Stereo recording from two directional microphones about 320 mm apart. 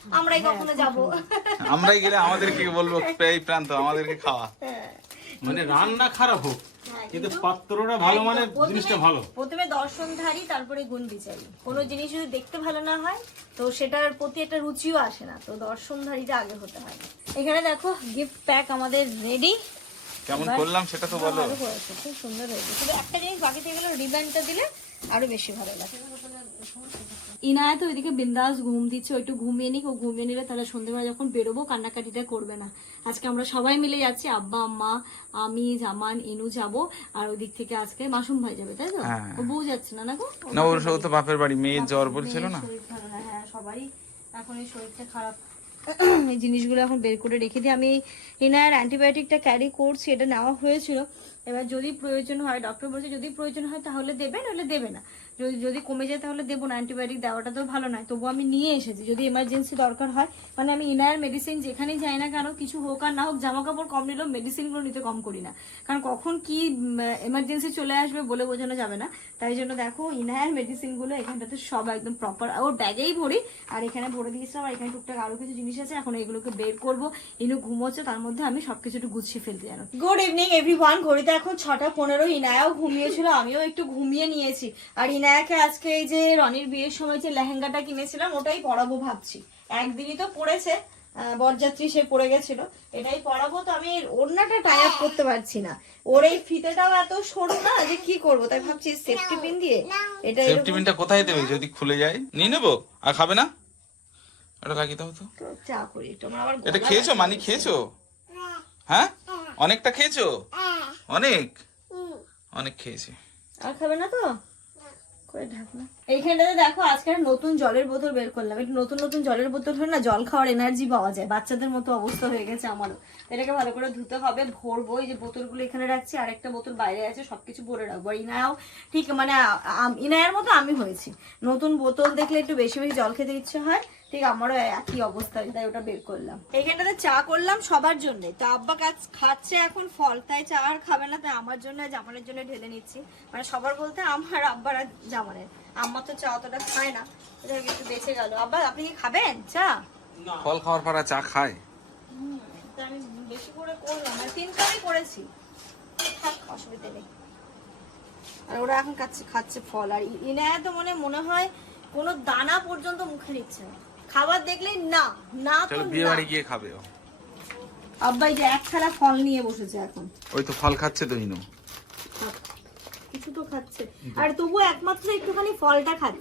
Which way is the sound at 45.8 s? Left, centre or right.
Centre.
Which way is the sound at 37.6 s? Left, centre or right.
Centre.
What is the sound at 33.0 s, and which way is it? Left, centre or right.
Speech, centre.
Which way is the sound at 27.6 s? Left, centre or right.
Centre.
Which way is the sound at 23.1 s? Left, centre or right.
Left.